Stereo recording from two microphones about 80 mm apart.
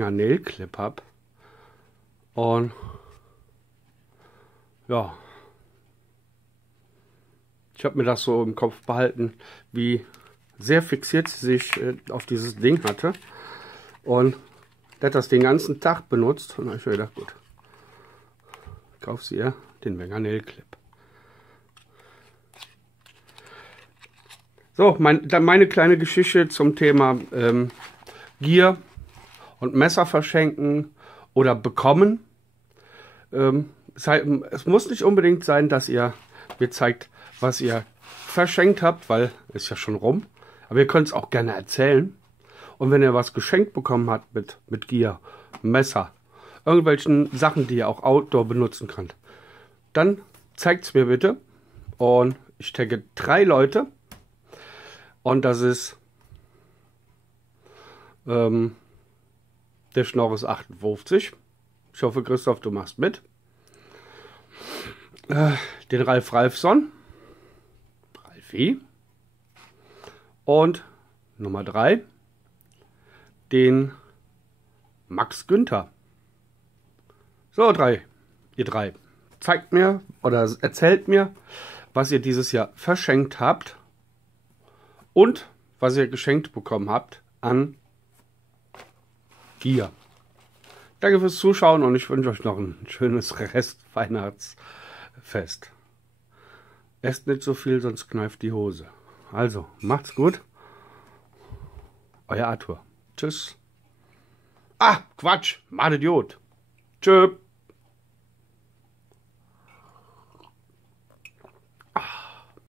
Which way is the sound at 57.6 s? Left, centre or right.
Centre.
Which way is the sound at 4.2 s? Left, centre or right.
Centre.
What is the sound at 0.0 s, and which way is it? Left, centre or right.
Speech, right.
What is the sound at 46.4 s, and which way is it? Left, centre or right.
Speech, centre.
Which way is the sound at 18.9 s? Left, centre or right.
Right.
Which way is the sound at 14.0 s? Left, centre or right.
Right.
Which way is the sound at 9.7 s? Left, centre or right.
Centre.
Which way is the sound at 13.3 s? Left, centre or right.
Right.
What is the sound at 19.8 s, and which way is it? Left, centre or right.
Speech, centre.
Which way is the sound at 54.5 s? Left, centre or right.
Centre.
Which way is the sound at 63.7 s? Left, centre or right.
Centre.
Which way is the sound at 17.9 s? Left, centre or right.
Right.